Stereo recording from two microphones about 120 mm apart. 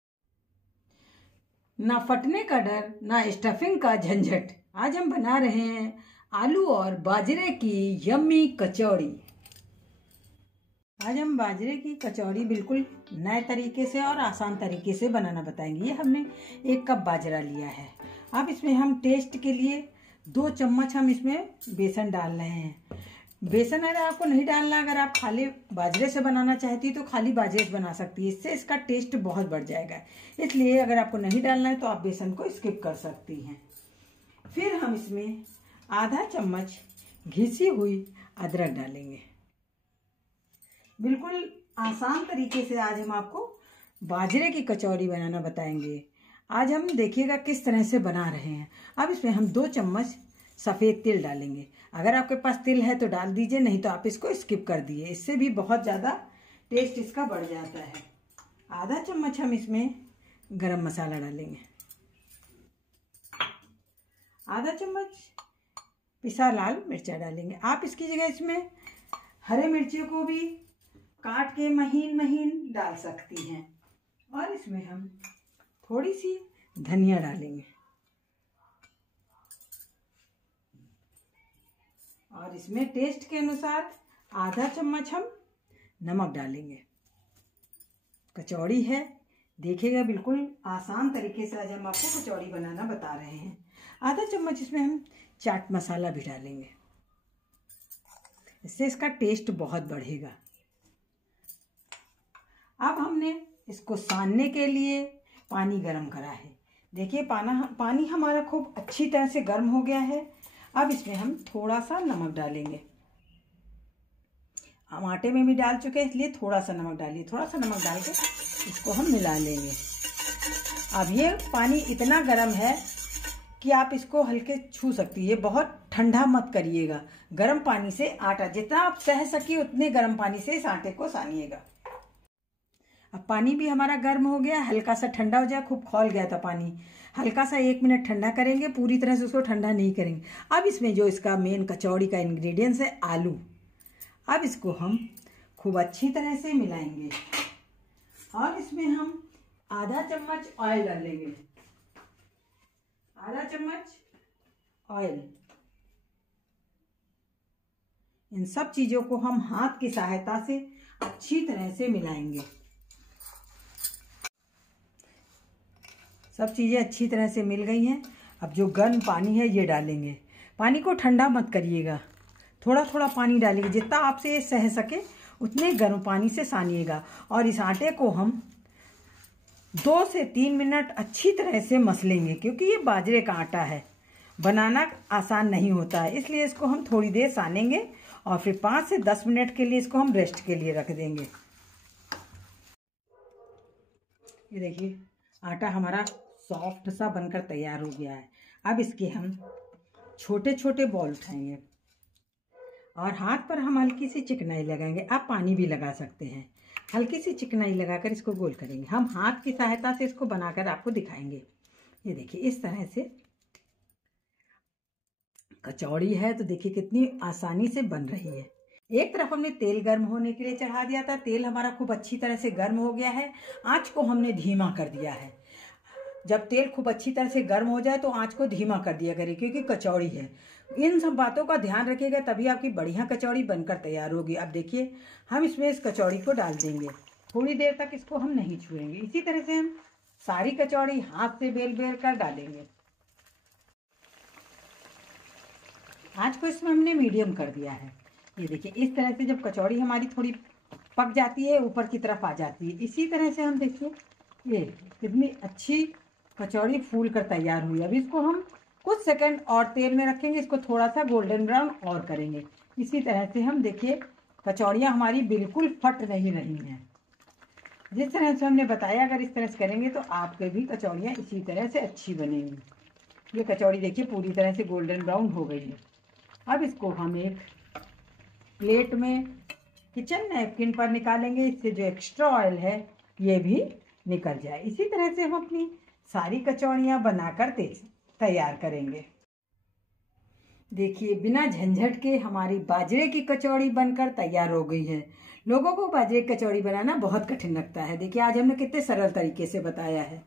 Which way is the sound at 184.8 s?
15° left (ahead or behind).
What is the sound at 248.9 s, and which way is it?
Speech, 35° left (ahead or behind).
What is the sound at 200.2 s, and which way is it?
Speech, 30° left (ahead or behind).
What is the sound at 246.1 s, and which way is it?
Speech, 35° left (ahead or behind).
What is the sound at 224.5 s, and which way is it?
Speech, 45° left (ahead or behind).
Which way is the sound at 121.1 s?
35° left (ahead or behind).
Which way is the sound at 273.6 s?
35° left (ahead or behind).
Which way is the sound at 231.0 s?
35° left (ahead or behind).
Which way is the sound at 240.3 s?
35° left (ahead or behind).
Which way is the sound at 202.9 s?
35° left (ahead or behind).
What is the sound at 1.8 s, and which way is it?
Speech, 30° left (ahead or behind).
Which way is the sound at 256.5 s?
35° left (ahead or behind).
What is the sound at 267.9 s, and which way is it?
A woman's voice, 35° left (ahead or behind).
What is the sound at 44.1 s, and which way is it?
Speech, 30° left (ahead or behind).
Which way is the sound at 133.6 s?
30° left (ahead or behind).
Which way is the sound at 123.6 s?
35° left (ahead or behind).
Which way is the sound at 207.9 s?
35° left (ahead or behind).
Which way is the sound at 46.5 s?
30° left (ahead or behind).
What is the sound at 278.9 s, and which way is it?
A woman's voice, 40° left (ahead or behind).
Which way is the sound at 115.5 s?
40° left (ahead or behind).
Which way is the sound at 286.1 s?
15° left (ahead or behind).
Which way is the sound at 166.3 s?
20° left (ahead or behind).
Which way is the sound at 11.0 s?
30° left (ahead or behind).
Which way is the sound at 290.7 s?
20° left (ahead or behind).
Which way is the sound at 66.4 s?
35° left (ahead or behind).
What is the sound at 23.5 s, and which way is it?
Speech, 30° left (ahead or behind).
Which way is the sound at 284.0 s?
30° left (ahead or behind).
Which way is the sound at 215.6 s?
30° left (ahead or behind).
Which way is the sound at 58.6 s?
35° left (ahead or behind).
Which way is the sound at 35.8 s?
40° left (ahead or behind).